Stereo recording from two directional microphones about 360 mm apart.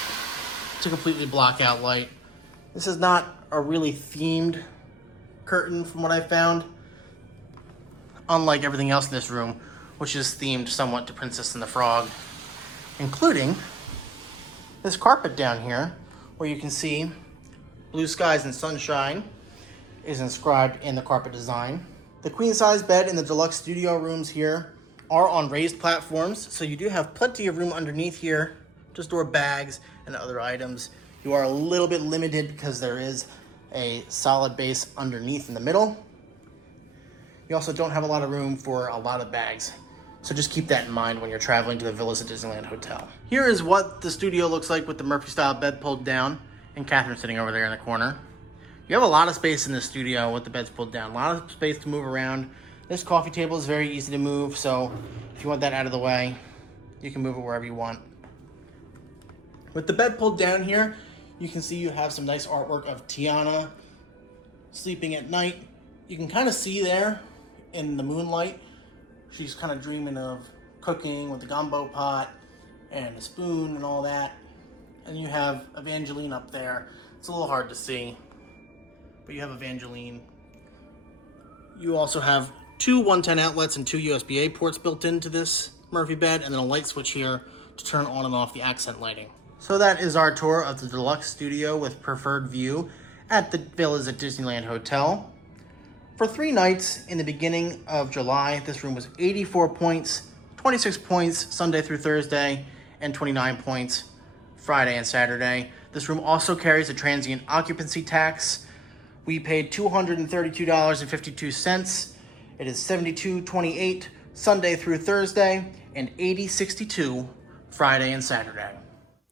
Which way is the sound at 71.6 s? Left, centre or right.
Centre.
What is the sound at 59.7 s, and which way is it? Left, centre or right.
Speech, centre.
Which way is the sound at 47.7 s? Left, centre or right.
Centre.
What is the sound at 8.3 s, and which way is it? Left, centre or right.
Speech, centre.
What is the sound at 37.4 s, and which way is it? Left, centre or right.
Speech, centre.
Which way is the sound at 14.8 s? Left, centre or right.
Centre.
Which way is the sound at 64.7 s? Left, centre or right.
Centre.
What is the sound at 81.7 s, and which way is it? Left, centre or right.
Speech, centre.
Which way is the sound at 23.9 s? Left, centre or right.
Centre.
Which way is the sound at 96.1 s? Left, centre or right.
Centre.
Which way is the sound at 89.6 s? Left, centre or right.
Centre.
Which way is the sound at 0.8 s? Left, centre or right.
Centre.